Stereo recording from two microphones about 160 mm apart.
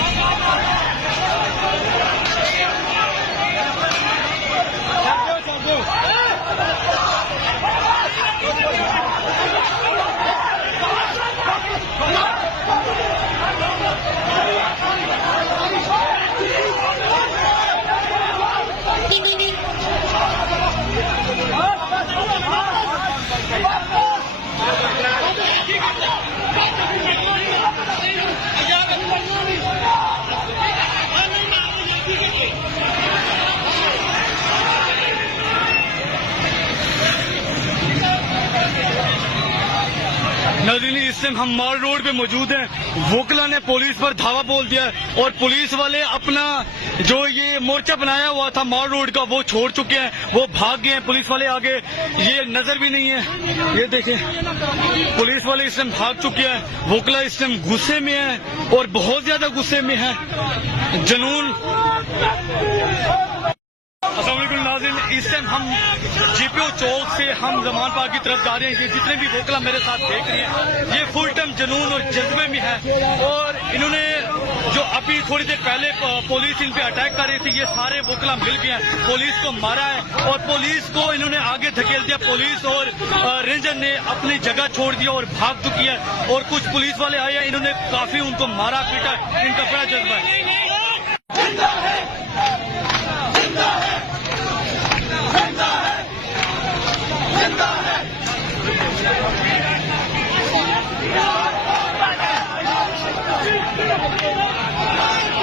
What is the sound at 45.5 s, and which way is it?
Speech, centre (ahead or behind).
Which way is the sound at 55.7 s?
Centre (ahead or behind).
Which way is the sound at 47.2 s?
20° right (ahead or behind).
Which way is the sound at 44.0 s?
5° right (ahead or behind).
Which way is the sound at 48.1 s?
5° right (ahead or behind).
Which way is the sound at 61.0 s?
Centre (ahead or behind).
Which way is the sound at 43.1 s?
20° right (ahead or behind).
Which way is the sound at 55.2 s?
15° right (ahead or behind).